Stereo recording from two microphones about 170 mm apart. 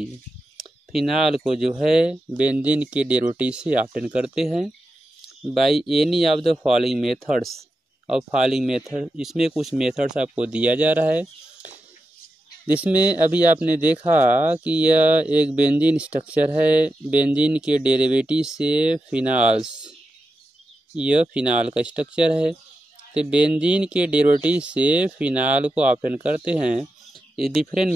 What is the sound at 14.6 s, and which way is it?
Speech, 10° right (ahead or behind).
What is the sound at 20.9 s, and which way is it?
Speech, 5° right (ahead or behind).